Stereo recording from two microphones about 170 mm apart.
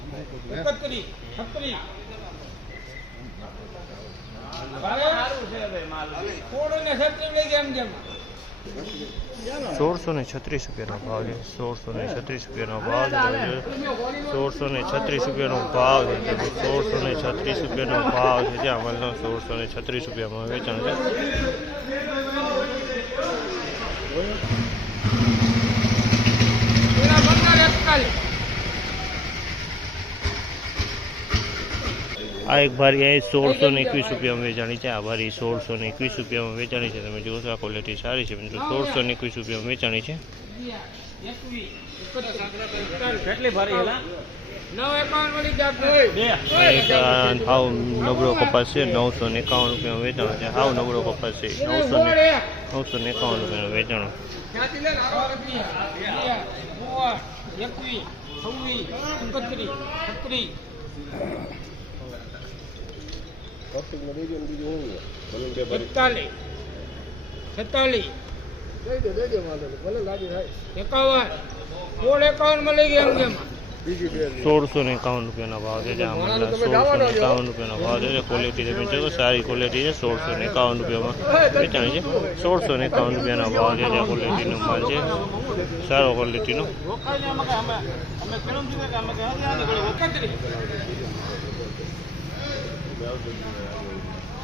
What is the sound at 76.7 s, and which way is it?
Speech, 65° right (ahead or behind).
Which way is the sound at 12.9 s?
10° left (ahead or behind).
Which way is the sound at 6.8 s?
35° right (ahead or behind).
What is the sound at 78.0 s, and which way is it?
Speech, 5° right (ahead or behind).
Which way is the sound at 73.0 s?
40° left (ahead or behind).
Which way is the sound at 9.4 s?
Centre (ahead or behind).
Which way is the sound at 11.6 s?
5° right (ahead or behind).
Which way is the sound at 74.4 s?
10° right (ahead or behind).